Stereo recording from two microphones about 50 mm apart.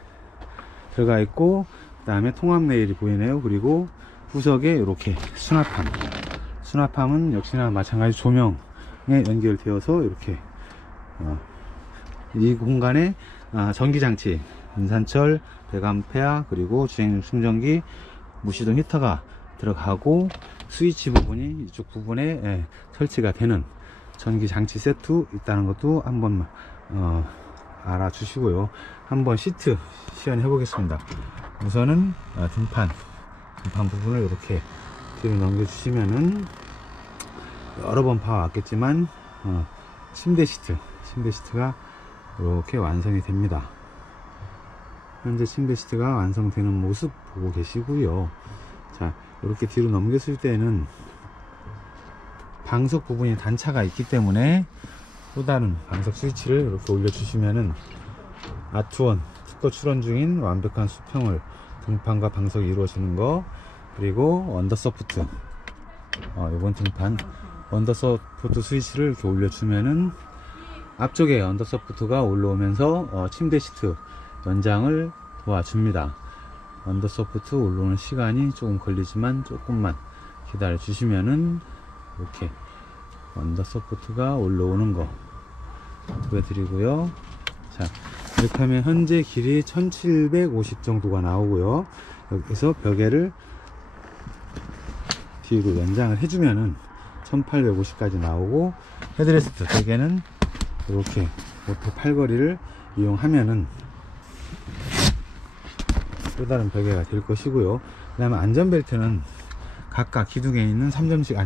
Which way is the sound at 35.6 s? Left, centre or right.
Right.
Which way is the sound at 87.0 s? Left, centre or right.
Right.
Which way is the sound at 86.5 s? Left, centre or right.
Right.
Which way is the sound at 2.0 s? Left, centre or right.
Right.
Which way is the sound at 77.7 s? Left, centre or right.
Right.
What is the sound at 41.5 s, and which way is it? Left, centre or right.
Speech, right.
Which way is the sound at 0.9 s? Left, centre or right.
Right.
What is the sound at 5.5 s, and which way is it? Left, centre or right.
Speech, right.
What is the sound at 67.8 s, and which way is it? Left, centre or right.
Speech, right.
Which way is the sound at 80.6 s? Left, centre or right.
Right.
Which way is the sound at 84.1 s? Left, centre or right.
Right.